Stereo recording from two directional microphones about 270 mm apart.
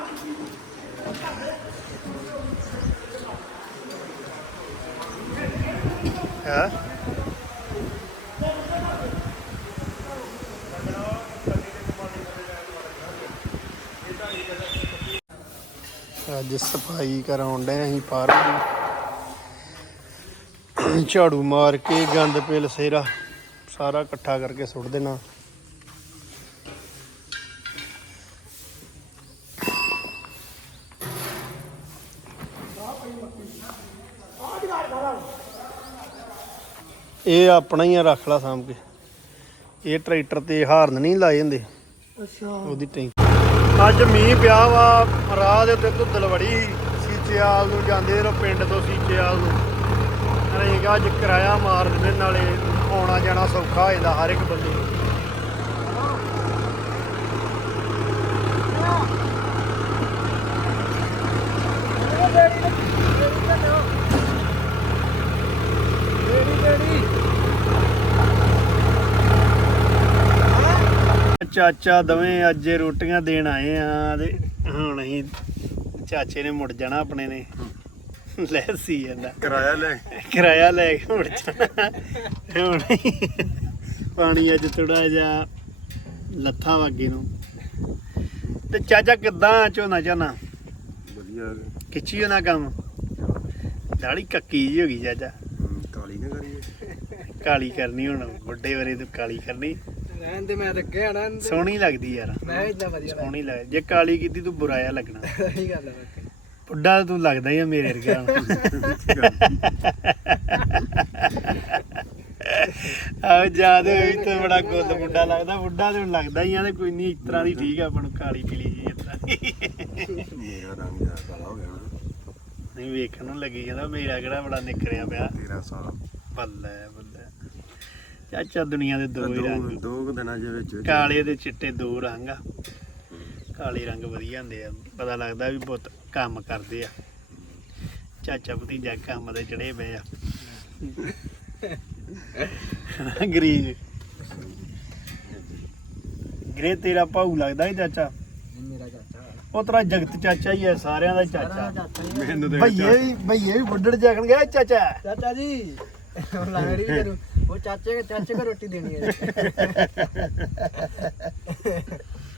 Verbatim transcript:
Hả? ਅੱਜ ਸਫਾਈ ਕਰਾਉਣ ਡਏ ਅਸੀਂ ਪਾਰਕ ਦੀ ਝਾੜੂ ਮਾਰ ਕੇ ਗੰਦ ਪਿਲ ਸੇਰਾ ਸਾਰਾ ਇਕੱਠਾ ਕਰਕੇ ਸੁੱਟ ਦੇਣਾ। ਇਹ ਆਪਣਾ ਹੀ ਆ, ਰੱਖ ਲਾ ਸਾਂਭ ਕੇ। ਇਹ ਟਰੈਕਟਰ ਤੇ ਹਾਰਨ ਨਹੀਂ ਲਾਏ ਹੁੰਦੇ। ਅੱਛਾ, ਉਹਦੀ ਟੈਂਕੀ। ਅੱਜ ਮੀਂਹ ਪਿਆ ਵਾ, ਰਾਹ ਦੇ ਉੱਤੇ ਧੁੱਦਲ ਵੜੀ ਸੀਚੇਵਾਲ ਨੂੰ ਜਾਂਦੇ ਰੋ ਪਿੰਡ ਤੋਂ ਸੀਚੇਵਾਲ ਨੂੰ। ਅਸੀਂ ਕਿਹਾ ਅੱਜ ਕਿਰਾਇਆ ਮਾਰ ਦਿੰਦੇ, ਨਾਲੇ ਆਉਣਾ ਜਾਣਾ ਸੌਖਾ ਹੋ ਜਾਂਦਾ ਹਰ ਇੱਕ ਬੰਦੇ। ਚਾਚਾ ਦੋਵੇਂ ਅੱਜ ਰੋਟੀਆਂ ਦੇਣ ਆਏ ਆ ਤੇ ਹੁਣ ਅਸੀਂ ਚਾਚੇ ਨੇ ਮੁੜ ਜਾਣਾ ਆਪਣੇ ਨੇ। ਲੈ ਸੀ ਜਾਂਦਾ ਕਿਰਾਇਆ ਲੈ ਕਿਰਾਇਆ ਲੈ ਕੇ ਮੁੜ ਜਾਣਾ। ਹੁਣ ਪਾਣੀ ਅੱਜ ਥੋੜਾ ਜਿਹਾ ਲੱਥਾ ਵਾ ਅੱਗੇ ਨੂੰ। ਤੇ ਚਾਚਾ ਕਿੱਦਾਂ ਝੋਨਾ ਝੋਨਾ? ਵਧੀਆ। ਖਿੱਚੀ ਨਾ ਕੰਮ। ਦਾੜੀ ਕੱਕੀ ਜਿਹੀ ਹੋ ਗਈ ਚਾਚਾ। ਕਾਲੀ ਨਾ ਕਰੀਏ। ਕਾਲੀ ਕਰਨੀ ਹੁਣ ਵੱਡੇ ਵਾਰੇ ਤੇ ਕਾਲੀ ਕਰਨੀ। ਰਹਿੰਦੇ ਮੈਂ ਤਾਂ ਅੱਗੇ ਆਣਾ। ਸੋਹਣੀ ਲੱਗਦੀ ਯਾਰ। ਮੈਂ ਇਦਾਂ ਵਧੀਆ ਸੋਹਣੀ ਲੱਗ। ਜੇ ਕਾਲੀ ਕੀਤੀ ਤੂੰ ਬੁਰਾਇਆ ਲੱਗਣਾ। ਸਹੀ ਗੱਲ ਹੈ। ਬੁੱਢਾ ਤੂੰ ਲੱਗਦਾ ਹੀ ਆ ਮੇਰੇ ਵਰਗਾ। ਆਹ ਯਾਦ ਹੋਈ ਤਾਂ ਬੜਾ ਗੁੱਲ ਮੁੰਡਾ ਲੱਗਦਾ। ਬੁੱਢਾ ਤੇ ਲੱਗਦਾ ਹੀ ਆ ਤੇ ਕੋਈ ਨਹੀਂ। ਇਸ ਤਰ੍ਹਾਂ ਦੀ ਠੀਕ ਆ ਆਪਾਂ ਨੂੰ ਕਾਲੀ ਪੀਲੀ ਜੀ ਇਸ ਤਰ੍ਹਾਂ ਦੀ। ਮੇਰਾ ਰੰਗ ਕਾਲਾ ਹੋ ਗਿਆ ਨਹੀਂ ਵੇਖਣ ਨੂੰ ਲੱਗੀ ਜਾਂਦਾ। ਮੇਰਾ ਕਿਹੜਾ ਬੜਾ ਨਿਕਰਿਆ ਪਿਆ। ਤੇਰਾਂ ਸਾਲ ਬੱਲੇ ਬੱਲੇ। ਚਾਚਾ ਦੁਨੀਆ ਦੇ ਦੋ ਹੀ ਰੰਗ। ਦੋ ਦਿਨਾਂ ਦੇ ਵਿੱਚ ਕਾਲੇ ਤੇ ਚਿੱਟੇ ਦੋ ਰੰਗ ਆ। ਕਾਲੇ ਰੰਗ ਵਧੀਆ ਹੁੰਦੇ ਆ, ਪਤਾ ਲੱਗਦਾ ਵੀ ਬਹੁਤ ਕੰਮ ਕਰਦੇ ਆ। ਚਾਚਾ ਭਤੀਜਾ ਕੰਮ ਤੇ ਚੜੇ ਪਏ ਆ। ਗਰੀਬ ਗਰੇ ਤੇਰਾ ਭਾਊ ਲੱਗਦਾ ਹੀ ਚਾਚਾ। ਮੇਰਾ ਚਾਚਾ ਉਹ ਤੇਰਾ ਜਗਤ ਚਾਚਾ ਹੀ ਹੈ, ਸਾਰਿਆਂ ਦਾ ਚਾਚਾ। ਭਈਏ ਵੀ ਭਈਏ ਵੀ ਵੱਢਣ ਜਾਣਗੇ ਚਾਚਾ। ਚਾਚਾ ਜੀ ਉਹ ਚਾਚੇ ਚਾਚੇ ਕੋ ਰੋਟੀ ਦੇਣੀ ਹੈ।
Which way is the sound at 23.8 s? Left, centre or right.
Centre.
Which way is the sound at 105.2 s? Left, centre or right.
Left.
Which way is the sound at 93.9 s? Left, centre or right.
Centre.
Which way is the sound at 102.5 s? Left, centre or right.
Left.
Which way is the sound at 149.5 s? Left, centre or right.
Centre.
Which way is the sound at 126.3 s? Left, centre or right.
Centre.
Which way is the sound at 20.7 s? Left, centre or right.
Centre.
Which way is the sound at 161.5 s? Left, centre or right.
Left.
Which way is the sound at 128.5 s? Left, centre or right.
Centre.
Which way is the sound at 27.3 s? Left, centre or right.
Right.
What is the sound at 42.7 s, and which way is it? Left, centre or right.
Speech, centre.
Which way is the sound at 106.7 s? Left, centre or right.
Centre.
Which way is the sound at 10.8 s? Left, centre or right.
Centre.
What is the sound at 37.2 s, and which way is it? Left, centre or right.
Speech, centre.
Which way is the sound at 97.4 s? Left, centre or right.
Centre.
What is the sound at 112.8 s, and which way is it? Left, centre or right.
Speech, centre.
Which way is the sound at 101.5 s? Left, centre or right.
Centre.